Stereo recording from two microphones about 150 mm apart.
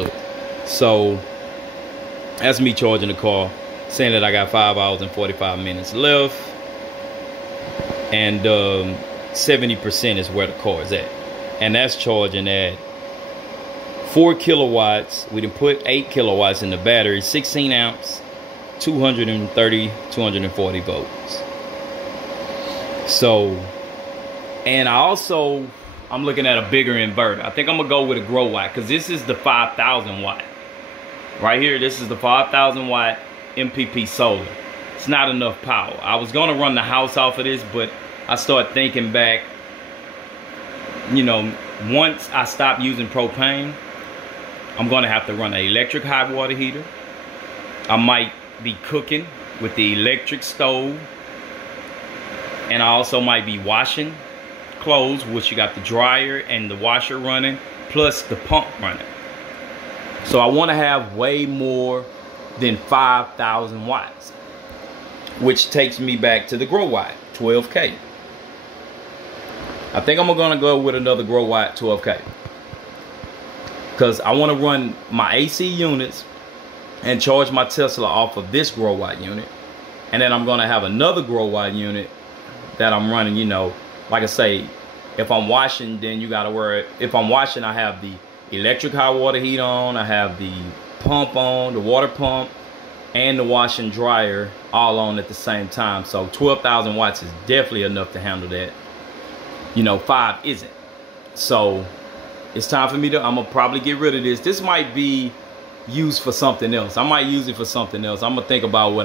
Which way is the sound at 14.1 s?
10° right (ahead or behind).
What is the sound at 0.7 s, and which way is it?
Speech, 5° right (ahead or behind).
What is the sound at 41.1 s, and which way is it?
Speech, 20° left (ahead or behind).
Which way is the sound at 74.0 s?
20° right (ahead or behind).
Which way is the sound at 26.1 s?
Centre (ahead or behind).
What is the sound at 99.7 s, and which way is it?
Speech, 35° right (ahead or behind).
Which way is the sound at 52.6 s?
20° left (ahead or behind).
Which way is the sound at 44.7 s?
15° left (ahead or behind).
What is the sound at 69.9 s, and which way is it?
A man's voice, 25° right (ahead or behind).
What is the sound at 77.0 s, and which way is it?
A man's voice, 20° right (ahead or behind).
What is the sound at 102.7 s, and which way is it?
Speech, 20° right (ahead or behind).